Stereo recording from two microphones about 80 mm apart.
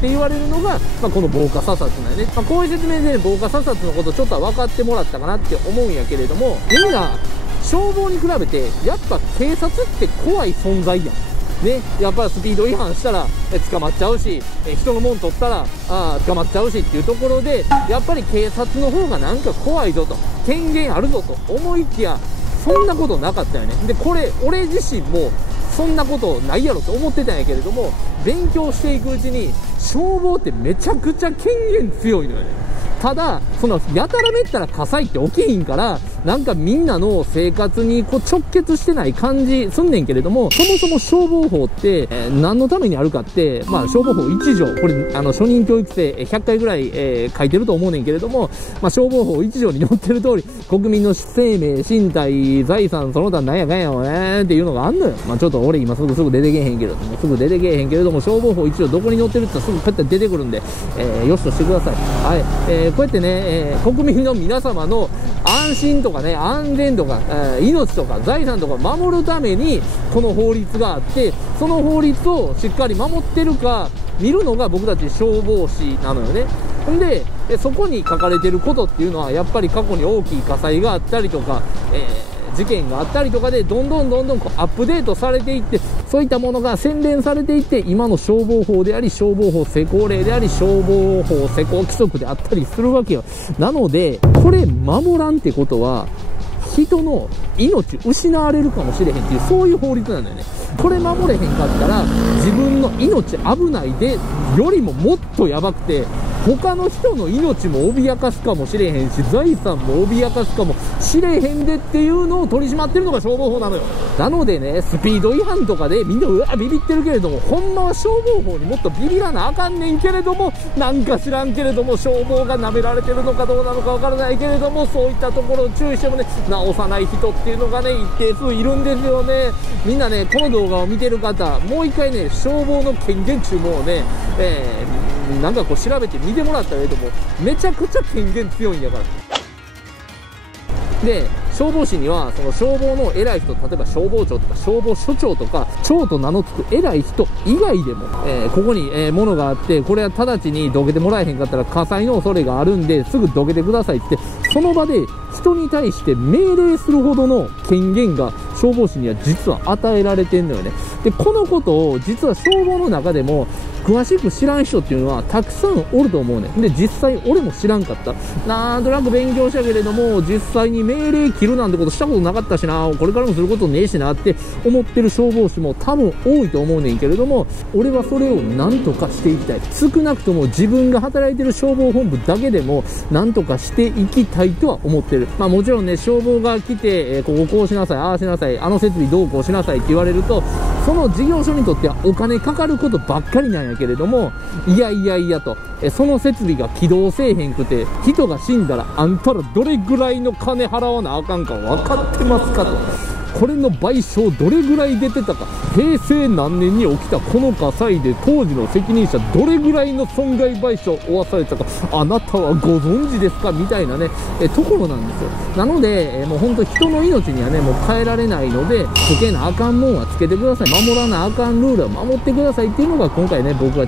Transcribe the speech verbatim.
って言われるのが、まあ、この防火査察なんやね。まあ、こういう説明で、ね、防火査察のことちょっとは分かってもらったかなって思うんやけれども、みんな消防に比べてやっぱ警察って怖い存在やんね。やっぱりスピード違反したらえ捕まっちゃうし、え人のもん取ったらあ捕まっちゃうしっていうところで、やっぱり警察の方がなんか怖いぞと、権限あるぞと思いきや、そんなことなかったよね。でこれ俺自身もそんなことないやろと思ってたんやけれども、勉強していくうちに消防ってめちゃくちゃ権限強いのよね。ただそのやたらめったら火災って起きひんから、なんかみんなの生活にこう直結してない感じすんねんけれども、そもそも消防法って、えー、何のためにあるかって、まあ消防法いち条、これあの初任教育生ひゃっかいぐらい、えー、書いてると思うねんけれども、まあ消防法いち条に載ってる通り、国民の生命、身体、財産、その他なんやかんやもねっていうのがあんのよ。まあちょっと俺今すぐすぐ出てけへんけど、すぐ出てけへんけれども、消防法いち条どこに載ってるって言ったらすぐこうやって出てくるんで、えー、よしとしてください。はい。えー、こうやってね、えー、国民の皆様の安心とかね、安全とか、えー、命とか財産とか守るためにこの法律があって、その法律をしっかり守ってるか見るのが僕たち消防士なのよね。んでそこに書かれてることっていうのは、やっぱり過去に大きい火災があったりとか、えー、事件があったりとかでどんどんどんどんこうアップデートされていって、そういったものが洗練されていって、今の消防法であり消防法施行令であり消防法施行規則であったりするわけよ。なのでこれ守らんってことは人の命失われるかもしれへんっていう、そういう法律なんだよね。これ守れへんかったら自分の命危ないでよりももっとやばくて、他の人の命も脅かすかもしれへんし、財産も脅かすかもしれへんでっていうのを取り締まってるのが消防法なのよ。なのでね、スピード違反とかでみんなうわビビってるけれども、ほんまは消防法にもっとビビらなあかんねんけれども、なんか知らんけれども消防が舐められてるのかどうなのかわからないけれども、そういったところを注意してもね、直さない人っていうのがね一定数いるんですよね。みんなね、この動画を見てる方、もう一回ね、消防の権限中もね、えー、なんかこう調べて見てもらったらいいと思う。めちゃくちゃ権限強いんだから。で消防士にはその消防の偉い人、例えば消防長とか消防署長とか長と名の付く偉い人以外でも、えー、ここに、えー、物があって、これは直ちにどけてもらえへんかったら火災の恐れがあるんですぐどけてくださいって、その場で人に対して命令するほどの権限が消防士には実は与えられてんのよね。でこのことを実は消防の中でも詳しく知らん人っていうのはたくさんおると思うねん。で実際俺も知らんかった。なんとなく勉強したけれども、実際に命令切るなんてことしたことなかったしな、これからもすることねえしなって思ってる消防士も多分多いと思うねんけれども、俺はそれを何とかしていきたい。少なくとも自分が働いてる消防本部だけでも何とかしていきたいとは思ってる。まあもちろんね、消防が来て、えー、こここうしなさい、ああしなさい、あの設備どうこうしなさいって言われると、その事業所にとってはお金かかることばっかりなんやけれども、いやいやいやと、えその設備が起動せえへんくて人が死んだらあんたらどれぐらいの金払わなあかんか分かってますかと、これの賠償どれぐらい出てたか、平成何年に起きたこの火災で当時の責任者どれぐらいの損害賠償を負わされたかあなたはご存知ですかみたいなねえところなんですよ。なのでえもう本当人の命にはねもう変えられないので、つけなあかんもんはつけてください、守らなあかんルールは守ってくださいっていうのが今回ね僕が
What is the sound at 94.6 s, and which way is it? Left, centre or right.
Speech, left.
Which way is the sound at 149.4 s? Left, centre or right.
Left.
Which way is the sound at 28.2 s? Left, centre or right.
Left.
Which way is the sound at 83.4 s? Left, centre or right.
Left.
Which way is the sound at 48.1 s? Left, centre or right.
Left.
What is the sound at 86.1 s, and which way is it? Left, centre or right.
Speech, left.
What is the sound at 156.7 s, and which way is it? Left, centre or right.
Speech, left.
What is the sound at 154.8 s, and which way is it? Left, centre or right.
Speech, left.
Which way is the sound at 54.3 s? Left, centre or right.
Left.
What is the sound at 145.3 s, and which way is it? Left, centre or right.
Speech, left.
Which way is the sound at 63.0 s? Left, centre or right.
Left.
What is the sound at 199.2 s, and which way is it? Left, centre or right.
Speech, left.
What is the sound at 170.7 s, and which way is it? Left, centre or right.
Speech, left.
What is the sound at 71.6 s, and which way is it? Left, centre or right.
Speech, left.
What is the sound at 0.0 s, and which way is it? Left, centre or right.
Speech, left.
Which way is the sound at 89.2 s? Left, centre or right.
Left.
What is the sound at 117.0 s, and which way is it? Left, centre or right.
Speech, left.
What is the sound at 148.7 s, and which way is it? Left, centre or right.
Speech, left.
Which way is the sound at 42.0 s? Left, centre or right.
Left.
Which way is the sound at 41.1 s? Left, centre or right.
Left.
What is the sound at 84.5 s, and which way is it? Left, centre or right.
Speech, left.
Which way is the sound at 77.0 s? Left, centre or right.
Left.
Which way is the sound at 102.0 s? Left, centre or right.
Centre.